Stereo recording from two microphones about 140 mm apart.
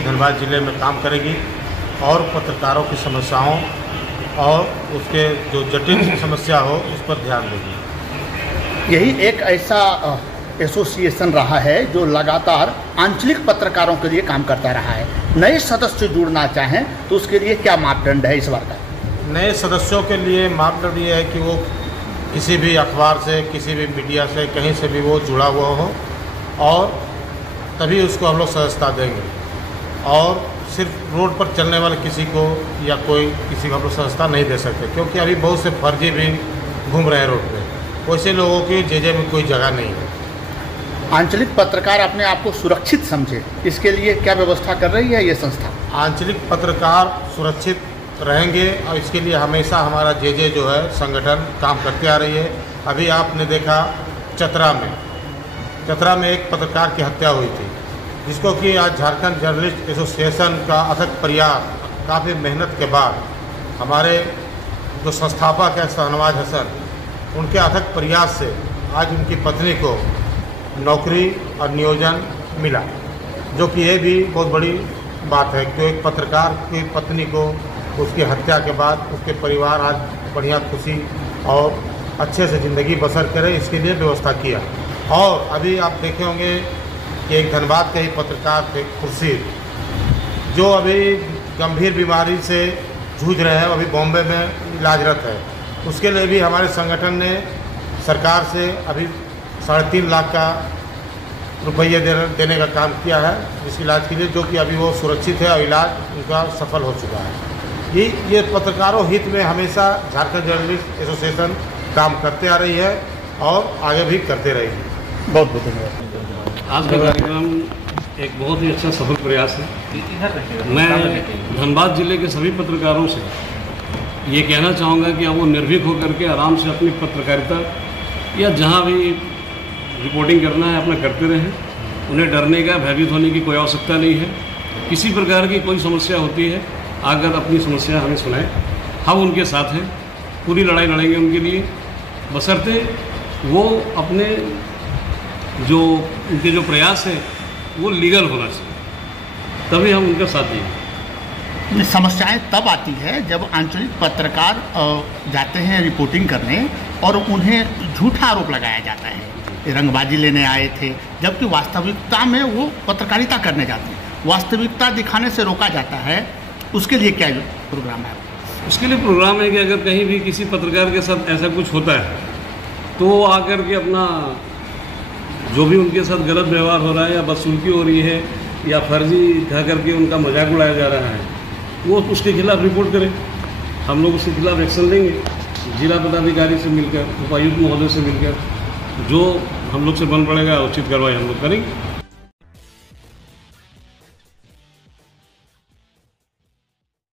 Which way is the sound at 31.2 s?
5° left (ahead or behind).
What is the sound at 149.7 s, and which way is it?
A man's voice, 15° right (ahead or behind).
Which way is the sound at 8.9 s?
5° left (ahead or behind).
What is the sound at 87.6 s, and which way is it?
A man's voice, 20° left (ahead or behind).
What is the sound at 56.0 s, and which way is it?
A man's voice, 20° left (ahead or behind).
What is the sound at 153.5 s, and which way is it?
Speech, 15° left (ahead or behind).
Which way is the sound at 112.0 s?
20° left (ahead or behind).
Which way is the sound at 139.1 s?
10° right (ahead or behind).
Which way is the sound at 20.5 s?
10° left (ahead or behind).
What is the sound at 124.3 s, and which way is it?
A man's voice, 10° right (ahead or behind).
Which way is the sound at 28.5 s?
15° left (ahead or behind).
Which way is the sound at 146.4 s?
10° right (ahead or behind).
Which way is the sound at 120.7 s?
10° right (ahead or behind).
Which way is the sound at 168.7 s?
15° right (ahead or behind).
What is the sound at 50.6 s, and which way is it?
A man's voice, 15° left (ahead or behind).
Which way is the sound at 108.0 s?
20° left (ahead or behind).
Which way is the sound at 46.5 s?
20° left (ahead or behind).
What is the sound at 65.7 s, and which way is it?
A man's voice, 20° left (ahead or behind).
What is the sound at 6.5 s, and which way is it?
A man's voice, 10° left (ahead or behind).